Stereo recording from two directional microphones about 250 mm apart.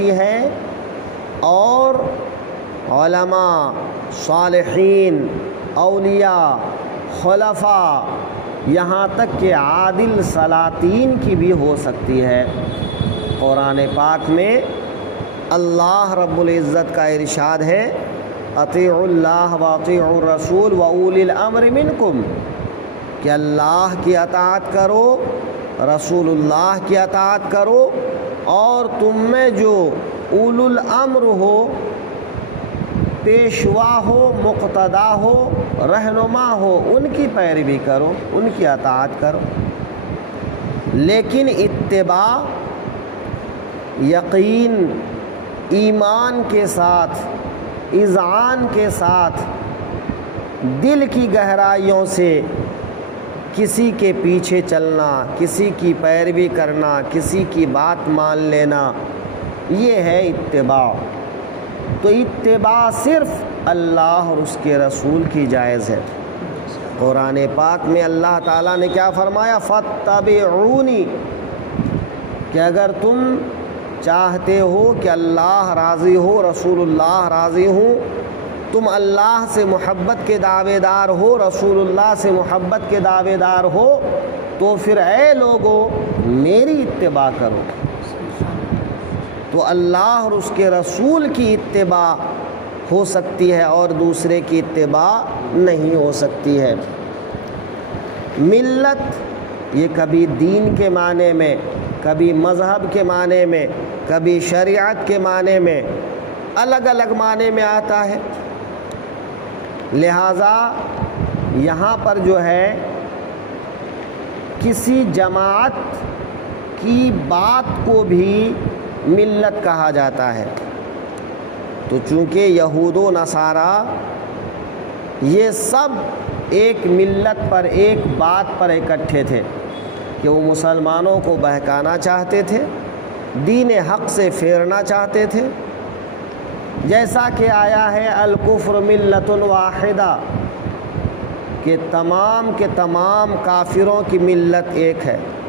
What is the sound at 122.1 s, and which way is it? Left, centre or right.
Speech, right.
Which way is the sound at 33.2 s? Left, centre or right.
Right.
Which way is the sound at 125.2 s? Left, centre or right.
Right.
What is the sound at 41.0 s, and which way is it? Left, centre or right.
A man's voice, right.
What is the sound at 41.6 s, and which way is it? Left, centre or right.
Speech, right.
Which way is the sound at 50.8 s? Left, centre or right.
Right.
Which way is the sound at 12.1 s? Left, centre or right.
Right.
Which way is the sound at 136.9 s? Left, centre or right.
Right.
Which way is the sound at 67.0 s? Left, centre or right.
Right.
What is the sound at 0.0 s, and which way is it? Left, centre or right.
A man's voice, right.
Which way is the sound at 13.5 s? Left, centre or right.
Right.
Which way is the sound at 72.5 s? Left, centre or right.
Right.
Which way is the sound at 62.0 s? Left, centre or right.
Right.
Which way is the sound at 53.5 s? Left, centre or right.
Right.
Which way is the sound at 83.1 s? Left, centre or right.
Right.